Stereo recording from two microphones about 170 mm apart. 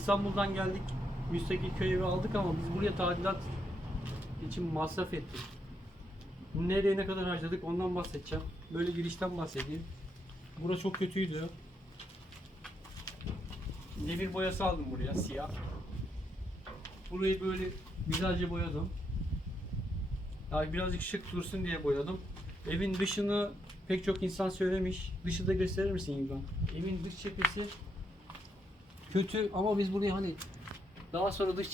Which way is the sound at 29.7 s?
20° right (ahead or behind).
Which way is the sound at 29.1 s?
40° right (ahead or behind).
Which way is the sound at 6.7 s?
15° right (ahead or behind).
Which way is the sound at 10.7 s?
35° left (ahead or behind).